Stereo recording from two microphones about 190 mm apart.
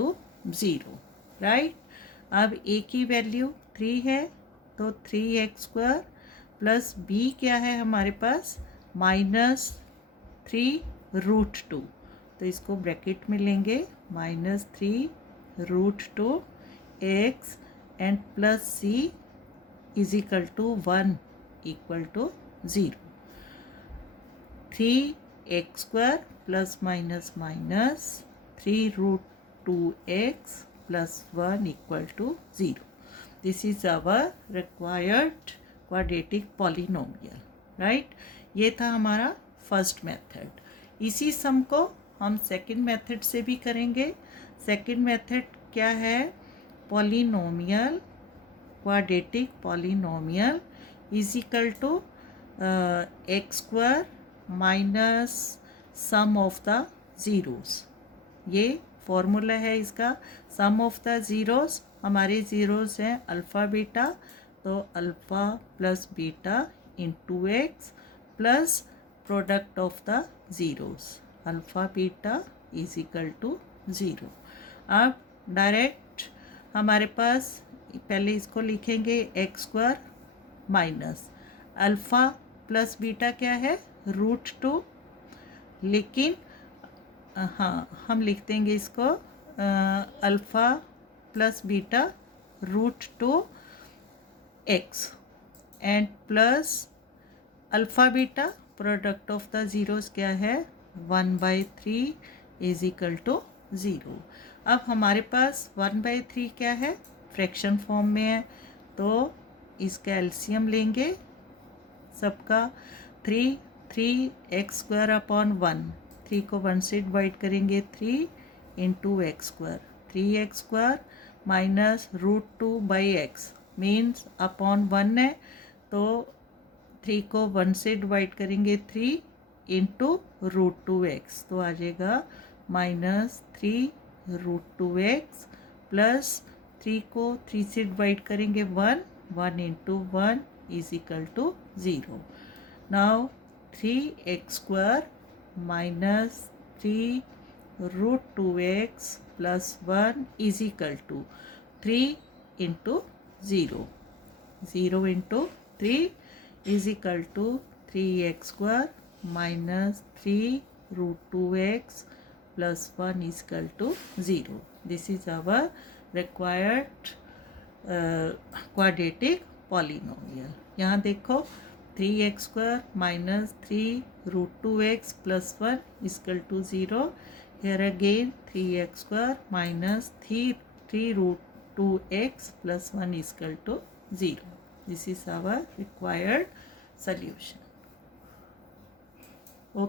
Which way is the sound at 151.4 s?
50° left (ahead or behind).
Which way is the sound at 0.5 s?
50° left (ahead or behind).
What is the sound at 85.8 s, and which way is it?
Speech, 50° left (ahead or behind).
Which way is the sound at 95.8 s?
50° left (ahead or behind).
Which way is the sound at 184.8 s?
50° left (ahead or behind).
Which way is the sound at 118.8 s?
50° left (ahead or behind).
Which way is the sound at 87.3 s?
50° left (ahead or behind).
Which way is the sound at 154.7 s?
50° left (ahead or behind).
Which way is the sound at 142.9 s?
50° left (ahead or behind).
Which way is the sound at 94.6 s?
50° left (ahead or behind).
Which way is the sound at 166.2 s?
50° left (ahead or behind).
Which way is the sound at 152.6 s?
50° left (ahead or behind).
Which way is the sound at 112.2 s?
50° left (ahead or behind).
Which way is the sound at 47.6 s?
50° left (ahead or behind).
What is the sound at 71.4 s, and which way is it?
Speech, 50° left (ahead or behind).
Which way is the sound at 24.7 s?
45° left (ahead or behind).